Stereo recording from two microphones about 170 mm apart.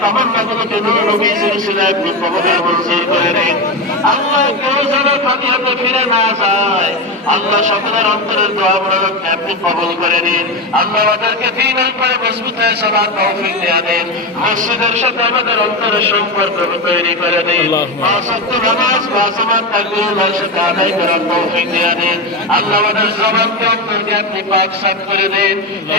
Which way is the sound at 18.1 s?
45° right (ahead or behind).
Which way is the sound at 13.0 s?
65° right (ahead or behind).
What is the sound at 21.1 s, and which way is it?
A man's voice, 55° right (ahead or behind).